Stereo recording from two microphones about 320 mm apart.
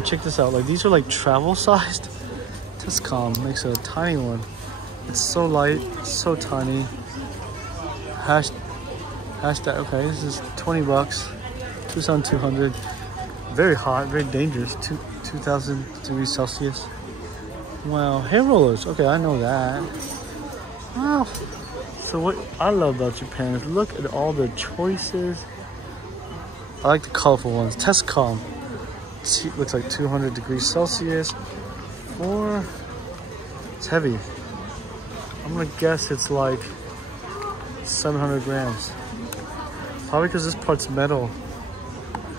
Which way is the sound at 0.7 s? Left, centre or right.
Right.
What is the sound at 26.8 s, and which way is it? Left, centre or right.
Speech, centre.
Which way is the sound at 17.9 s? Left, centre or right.
Centre.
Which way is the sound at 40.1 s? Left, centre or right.
Centre.